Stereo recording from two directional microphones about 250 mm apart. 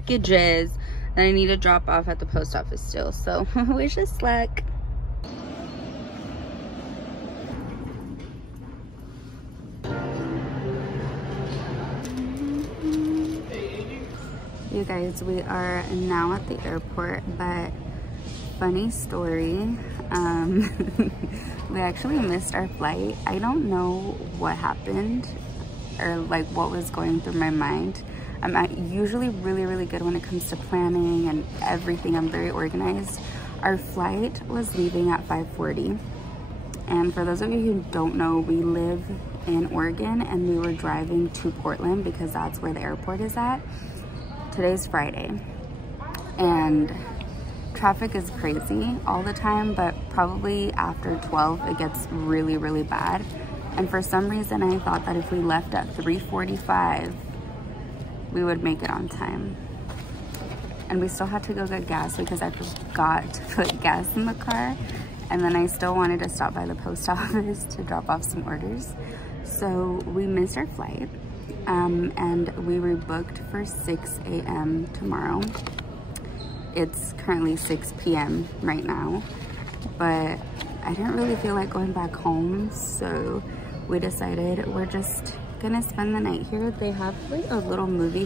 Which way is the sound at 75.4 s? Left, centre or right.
Centre.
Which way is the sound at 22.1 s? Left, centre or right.
Centre.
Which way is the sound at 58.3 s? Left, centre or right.
Centre.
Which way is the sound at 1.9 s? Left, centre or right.
Centre.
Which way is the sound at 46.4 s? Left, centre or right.
Centre.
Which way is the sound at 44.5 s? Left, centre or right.
Centre.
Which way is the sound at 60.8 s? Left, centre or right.
Centre.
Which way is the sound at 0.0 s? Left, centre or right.
Right.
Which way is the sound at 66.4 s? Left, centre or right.
Centre.